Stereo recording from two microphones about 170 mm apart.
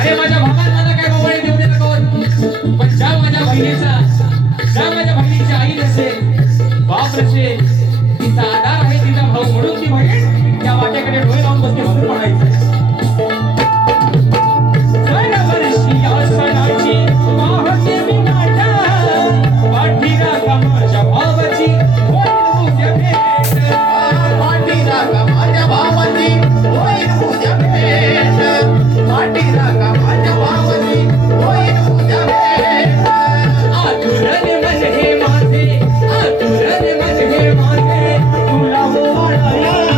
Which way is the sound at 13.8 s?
30° left (ahead or behind).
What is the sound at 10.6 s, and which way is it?
Music, 30° left (ahead or behind).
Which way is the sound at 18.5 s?
30° left (ahead or behind).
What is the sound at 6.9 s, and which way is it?
Music, 30° left (ahead or behind).